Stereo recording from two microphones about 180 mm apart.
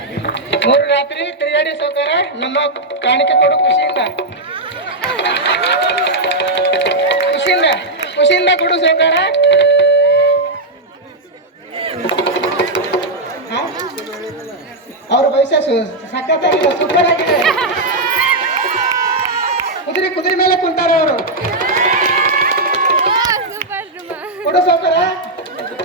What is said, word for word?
ಮೂರು ರಾತ್ರಿ ತಿರುಗಾಡಿ ಸೌಕರ್ಯ ನಮ್ಮ ಕಾಣಿಕೆ ಕೊಡು ಖುಷಿಯಿಂದ ಖುಷಿಯಿಂದ ಖುಷಿಯಿಂದ ಕೊಡು ಸೌಕರ್ಯ. ಅವ್ರ ವಯಸ್ಸ ಸಖತ್ತಾಗಿಲ್ಲ, ಸೂಪರ್ ಆಗಿದೆ. ಕುದುರೆ ಕುದುರೆ ಮೇಲೆ ಕುಂತಾರ ಅವರು. ಕೊಡು ಸೌಕರ್ಯ.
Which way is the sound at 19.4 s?
35° right (ahead or behind).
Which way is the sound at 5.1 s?
75° left (ahead or behind).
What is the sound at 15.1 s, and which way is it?
A man's voice, 75° left (ahead or behind).